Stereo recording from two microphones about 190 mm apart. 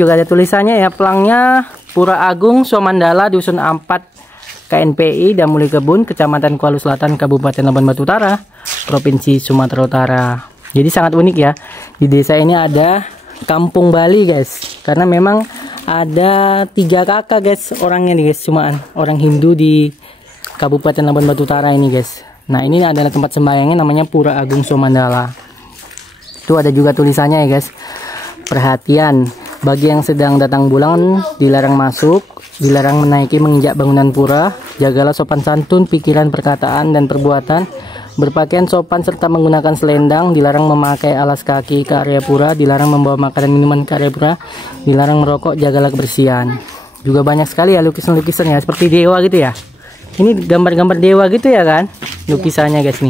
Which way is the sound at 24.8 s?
20° left (ahead or behind).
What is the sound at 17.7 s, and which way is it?
Speech, 40° left (ahead or behind).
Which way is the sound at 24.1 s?
40° left (ahead or behind).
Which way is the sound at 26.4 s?
15° left (ahead or behind).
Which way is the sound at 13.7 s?
20° left (ahead or behind).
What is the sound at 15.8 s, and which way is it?
Speech, 30° left (ahead or behind).